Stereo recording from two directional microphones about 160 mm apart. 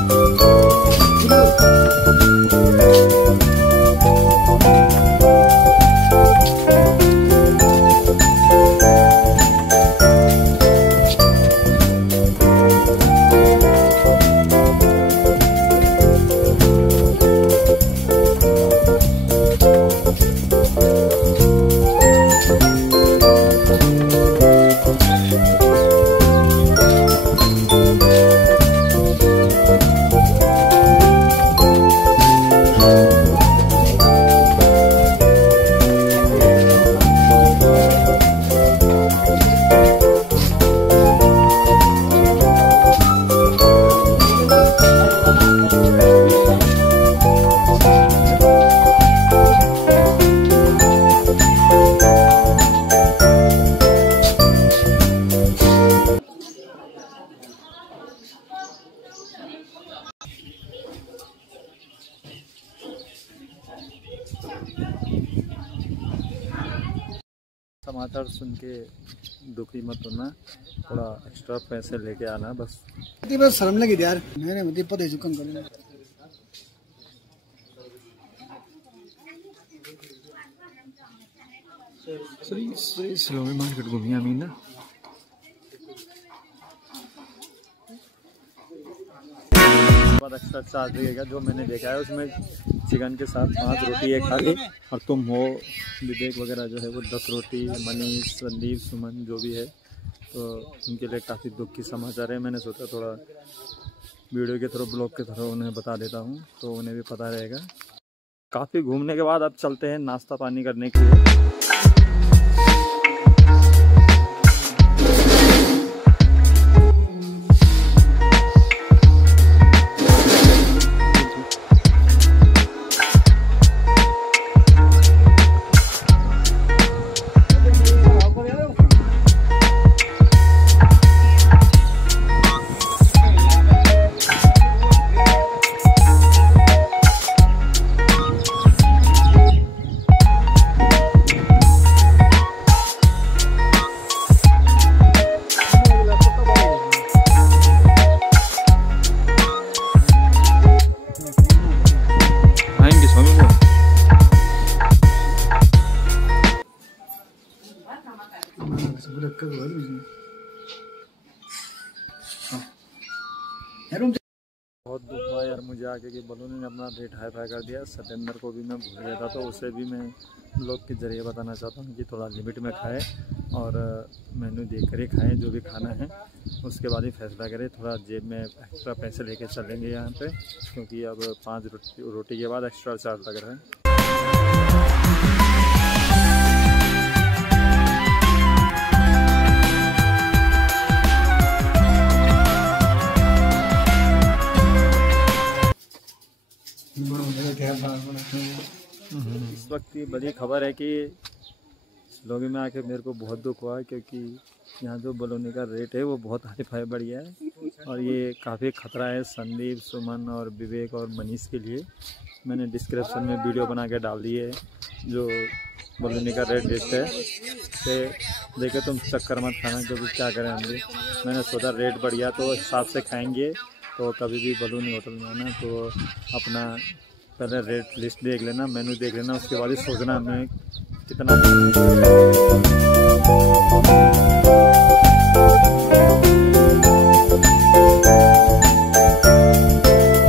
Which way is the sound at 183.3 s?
Centre (ahead or behind).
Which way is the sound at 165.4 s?
15° left (ahead or behind).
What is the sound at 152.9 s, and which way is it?
Music, centre (ahead or behind).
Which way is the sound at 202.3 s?
15° left (ahead or behind).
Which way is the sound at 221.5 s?
15° left (ahead or behind).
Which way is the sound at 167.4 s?
5° left (ahead or behind).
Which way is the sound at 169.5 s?
20° left (ahead or behind).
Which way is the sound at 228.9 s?
5° left (ahead or behind).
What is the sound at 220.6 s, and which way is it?
Speech, 75° right (ahead or behind).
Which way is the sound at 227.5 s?
10° left (ahead or behind).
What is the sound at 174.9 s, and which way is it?
Speech, 15° left (ahead or behind).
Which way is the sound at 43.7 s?
Centre (ahead or behind).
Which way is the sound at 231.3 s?
Centre (ahead or behind).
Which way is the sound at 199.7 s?
15° left (ahead or behind).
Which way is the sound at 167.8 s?
25° left (ahead or behind).